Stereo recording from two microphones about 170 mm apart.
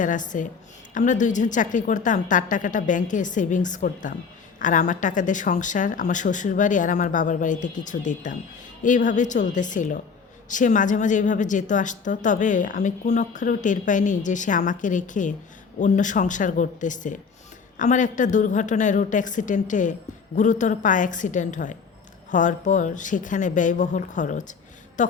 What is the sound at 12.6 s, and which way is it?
A woman's voice, 50° left (ahead or behind).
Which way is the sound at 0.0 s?
50° left (ahead or behind).